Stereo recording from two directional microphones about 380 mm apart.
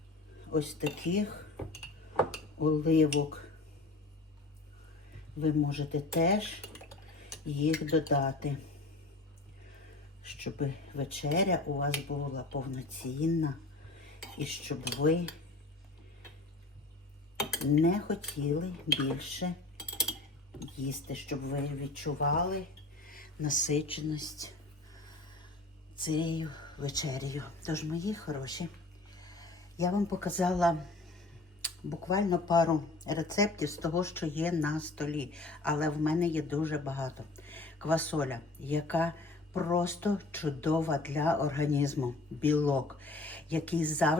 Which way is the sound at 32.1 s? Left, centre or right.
Centre.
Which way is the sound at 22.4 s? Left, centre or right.
Left.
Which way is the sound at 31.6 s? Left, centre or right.
Centre.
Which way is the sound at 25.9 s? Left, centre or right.
Centre.